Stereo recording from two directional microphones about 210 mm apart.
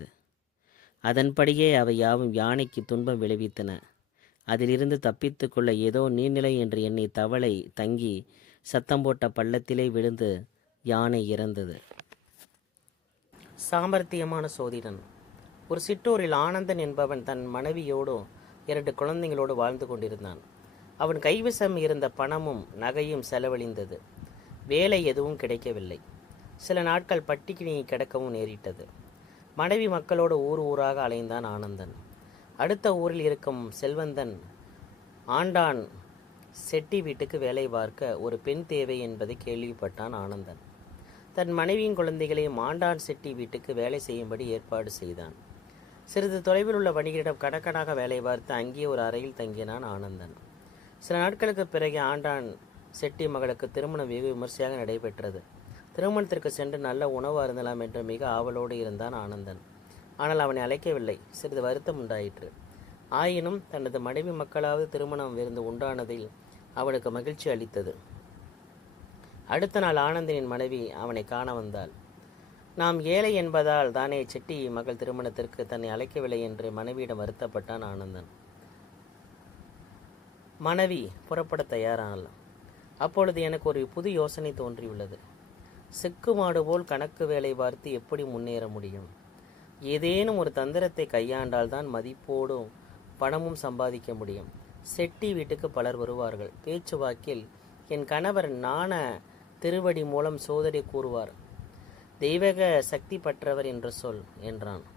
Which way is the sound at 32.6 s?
Centre (ahead or behind).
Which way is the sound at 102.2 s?
5° left (ahead or behind).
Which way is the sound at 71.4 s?
20° left (ahead or behind).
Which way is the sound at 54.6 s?
5° left (ahead or behind).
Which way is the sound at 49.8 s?
20° left (ahead or behind).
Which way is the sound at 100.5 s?
20° left (ahead or behind).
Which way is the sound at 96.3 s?
5° left (ahead or behind).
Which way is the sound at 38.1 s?
25° left (ahead or behind).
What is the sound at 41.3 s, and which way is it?
Speech, 5° left (ahead or behind).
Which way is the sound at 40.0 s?
20° left (ahead or behind).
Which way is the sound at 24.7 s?
Centre (ahead or behind).